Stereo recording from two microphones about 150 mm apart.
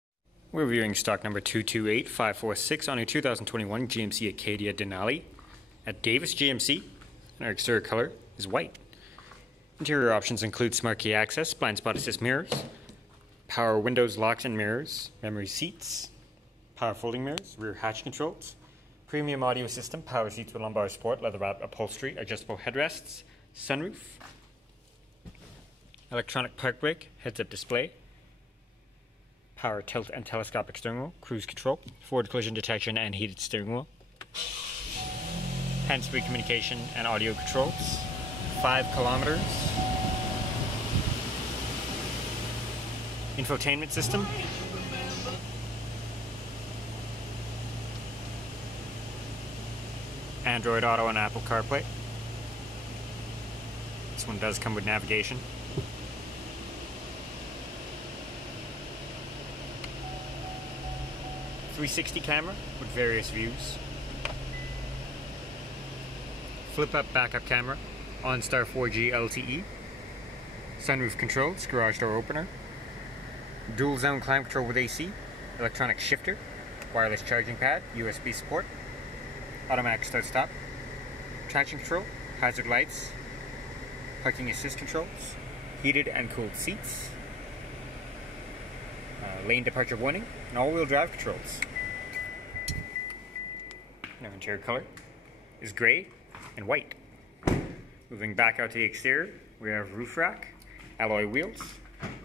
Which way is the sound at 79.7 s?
45° right (ahead or behind).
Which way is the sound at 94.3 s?
30° right (ahead or behind).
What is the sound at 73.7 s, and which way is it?
Speech, 40° right (ahead or behind).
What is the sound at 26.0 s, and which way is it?
Speech, centre (ahead or behind).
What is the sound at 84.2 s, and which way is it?
Speech, 40° right (ahead or behind).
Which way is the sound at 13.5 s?
20° right (ahead or behind).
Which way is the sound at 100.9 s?
20° right (ahead or behind).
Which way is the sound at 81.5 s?
40° right (ahead or behind).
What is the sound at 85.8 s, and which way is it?
Speech, 55° right (ahead or behind).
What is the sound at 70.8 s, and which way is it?
Speech, 35° right (ahead or behind).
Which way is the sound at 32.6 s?
Centre (ahead or behind).